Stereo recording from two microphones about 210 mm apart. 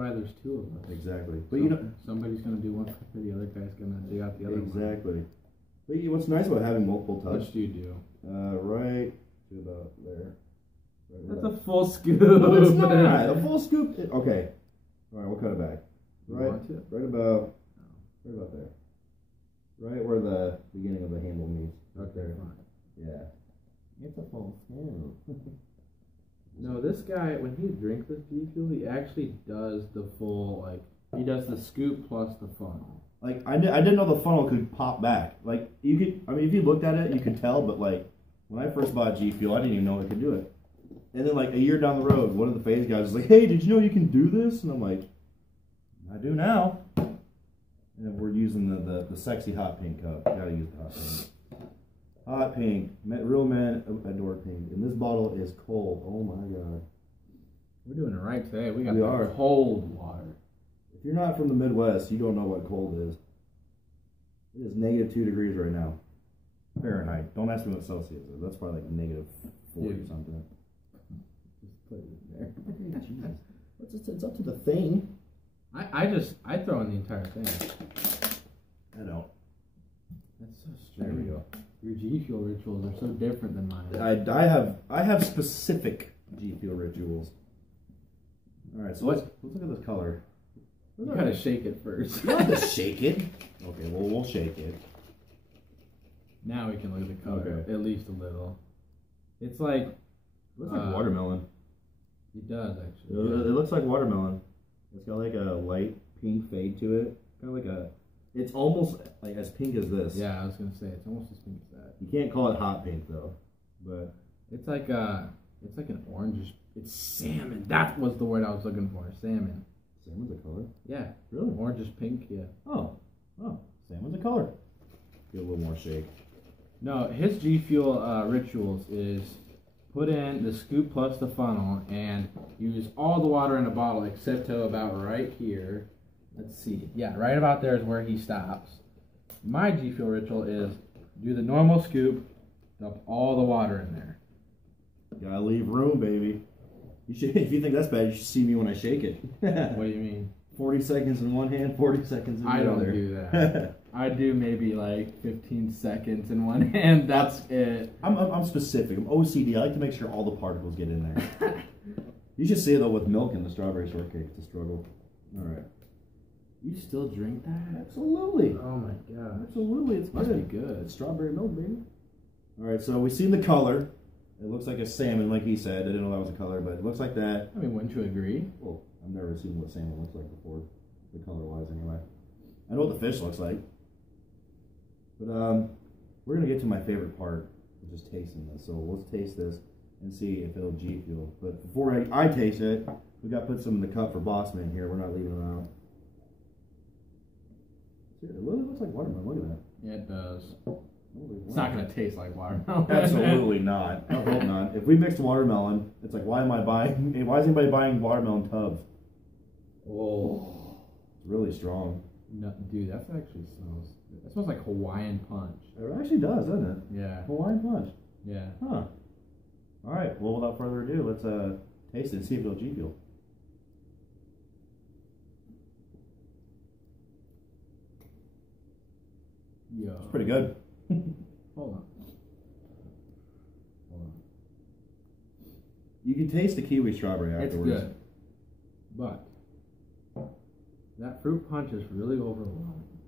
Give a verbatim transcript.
Why there's two of us. Exactly. But so, you know, somebody's going to do one flipper, the other guy's going to dig out the other exactly. one. Exactly. But what's nice about having multiple touch? What do you do? Uh, right to about there. Right That's about. a full scoop. No, it's not. A full scoop. Okay. All right, we'll cut it back. Right, right about, right about there. Right where the beginning of the handle meets. Right there. Yeah. It's a full scoop. No, this guy, when he drinks this G Fuel, he actually does the full, like, he does the scoop plus the funnel. Like, I, I didn't know the funnel could pop back. Like, you could, I mean, if you looked at it, you could tell, but, like, when I first bought G Fuel, I didn't even know it could do it. And then, like, a year down the road, one of the phase guys was like, hey, did you know you can do this? And I'm like, I do now. And we're using the, the, the sexy hot pink cup. You gotta use the hot pink. Hot pink. Real men adore pink. And this bottle is cold. Oh my god. We're doing it right today. We got we are. cold water. If you're not from the Midwest, you don't know what cold is. It is negative two degrees right now. Fahrenheit. Don't ask me what Celsius is. That's probably like negative forty or something. Just put it in there. Hey, Jesus. It's, it's, it's up to the thing. I, I just, I throw in the entire thing. I don't. That's so strange. There we go. Your G Fuel rituals are so different than mine. I, I have, I have specific G Fuel rituals. All right, so let's, let's look at this color. You gotta right. shake it first. You don't have to shake it. Okay, well, we'll shake it. Now we can look at the color, okay. at least a little. It's like... It looks uh, like watermelon. It does, actually. It, yeah. it looks like watermelon. It's got like a light pink fade to it. Kind of like a... It's almost like as pink as this. Yeah, I was going to say, it's almost as pink as that. You can't call it hot pink, though. But... It's like a... It's like an orangish... It's salmon. That was the word I was looking for. Salmon. Salmon's a color? Yeah. Really? Orangish pink, yeah. Oh. Oh. Salmon's a color. Get a little more shake. No, his G Fuel uh, rituals is put in the scoop plus the funnel and use all the water in a bottle except to about right here. Let's see. Yeah, right about there is where he stops. My G Fuel ritual is do the normal scoop, dump all the water in there. You gotta leave room, baby. You should. If you think that's bad, you should see me when I shake it. What do you mean? forty seconds in one hand, forty seconds in the other. I don't do that. I do maybe like fifteen seconds in one hand. That's it. I'm, I'm, I'm specific. I'm O C D. I like to make sure all the particles get in there. You should see it though with milk and the strawberry shortcake. It's a struggle. All right. You still drink that? Absolutely. Oh my god. Absolutely. It's Must good. be good. It's strawberry milk, baby. All right. So we've seen the color. It looks like a salmon, like he said. I didn't know that was a color, but it looks like that. I mean, wouldn't you agree? Well, I've never seen what salmon looks like before, the color-wise anyway. I know what the fish looks like. But um, we're going to get to my favorite part, which is tasting this. So let's taste this and see if it'll G Fuel. But before I, I taste it, we got to put some in the cup for Bossman here. We're not leaving them out. It looks like watermelon. Look at that. Yeah, it does. It's not going to taste like watermelon. Absolutely not. I hope not. If we mixed watermelon, it's like, why am I buying, why is anybody buying watermelon tubs? Oh. It's really strong. No, dude, that actually smells, that smells like Hawaiian Punch. It actually does, doesn't it? Yeah. Hawaiian Punch. Yeah. Huh. All right. Well, without further ado, let's uh, taste it and see if it'll G Fuel. Yo. It's pretty good. Hold on. Hold on. You can taste the kiwi strawberry afterwards. It's good. But that fruit punch is really overwhelming.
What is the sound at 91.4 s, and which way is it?
Speech, centre (ahead or behind).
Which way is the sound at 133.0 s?
5° right (ahead or behind).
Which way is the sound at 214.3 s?
5° right (ahead or behind).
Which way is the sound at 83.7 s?
15° left (ahead or behind).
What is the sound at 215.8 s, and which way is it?
Speech, 15° left (ahead or behind).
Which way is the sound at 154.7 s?
5° right (ahead or behind).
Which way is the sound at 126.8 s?
Centre (ahead or behind).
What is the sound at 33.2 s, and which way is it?
Speech, 15° left (ahead or behind).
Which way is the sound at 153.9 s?
5° right (ahead or behind).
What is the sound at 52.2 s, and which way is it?
Speech, 10° left (ahead or behind).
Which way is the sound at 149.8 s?
5° right (ahead or behind).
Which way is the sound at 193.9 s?
15° left (ahead or behind).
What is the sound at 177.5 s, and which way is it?
Speech, 5° right (ahead or behind).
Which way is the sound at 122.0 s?
5° right (ahead or behind).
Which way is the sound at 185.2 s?
15° left (ahead or behind).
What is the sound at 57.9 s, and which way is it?
Speech, 5° right (ahead or behind).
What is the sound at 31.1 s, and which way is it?
Speech, 5° right (ahead or behind).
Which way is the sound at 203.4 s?
10° left (ahead or behind).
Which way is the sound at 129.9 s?
5° right (ahead or behind).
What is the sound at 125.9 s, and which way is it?
Speech, 15° left (ahead or behind).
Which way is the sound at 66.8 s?
10° left (ahead or behind).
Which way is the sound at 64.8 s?
20° left (ahead or behind).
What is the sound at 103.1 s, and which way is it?
Speech, 10° left (ahead or behind).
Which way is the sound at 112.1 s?
10° left (ahead or behind).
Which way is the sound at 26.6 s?
Centre (ahead or behind).